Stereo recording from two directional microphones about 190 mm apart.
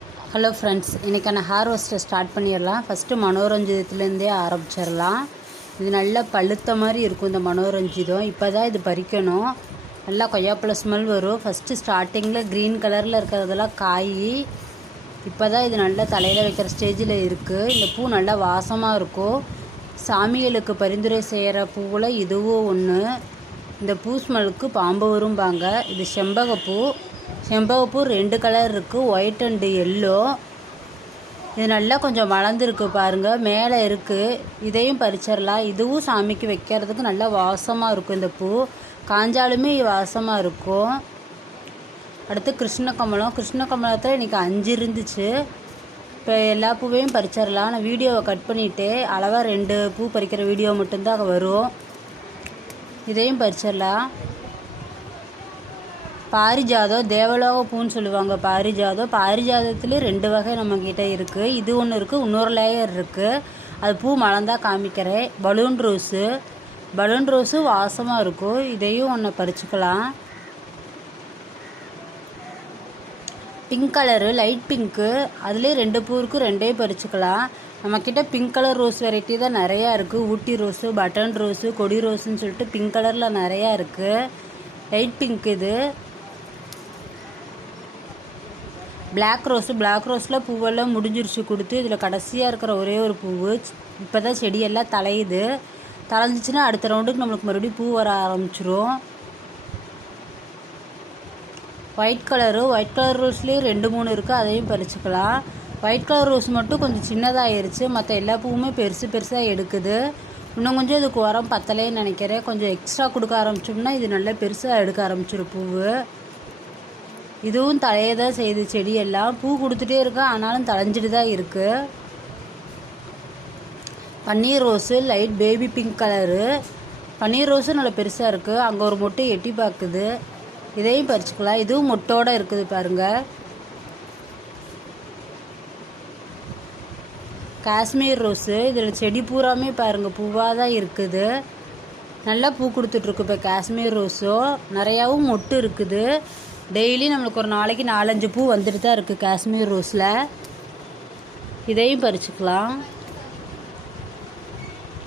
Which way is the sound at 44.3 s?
15° right (ahead or behind).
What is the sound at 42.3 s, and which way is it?
A woman's voice, 15° right (ahead or behind).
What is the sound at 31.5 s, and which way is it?
A woman's voice, 15° right (ahead or behind).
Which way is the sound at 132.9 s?
15° right (ahead or behind).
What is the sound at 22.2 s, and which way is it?
A woman's voice, 15° right (ahead or behind).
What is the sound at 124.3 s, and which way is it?
A woman's voice, 15° right (ahead or behind).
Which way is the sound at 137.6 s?
15° right (ahead or behind).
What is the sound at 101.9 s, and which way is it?
A woman's voice, 15° right (ahead or behind).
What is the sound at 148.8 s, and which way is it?
Speech, 30° right (ahead or behind).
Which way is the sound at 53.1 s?
15° right (ahead or behind).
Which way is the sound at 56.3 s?
15° right (ahead or behind).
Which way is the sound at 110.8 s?
10° right (ahead or behind).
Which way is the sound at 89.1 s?
15° right (ahead or behind).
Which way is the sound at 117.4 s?
10° right (ahead or behind).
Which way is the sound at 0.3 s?
20° right (ahead or behind).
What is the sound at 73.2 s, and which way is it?
A woman's voice, 15° right (ahead or behind).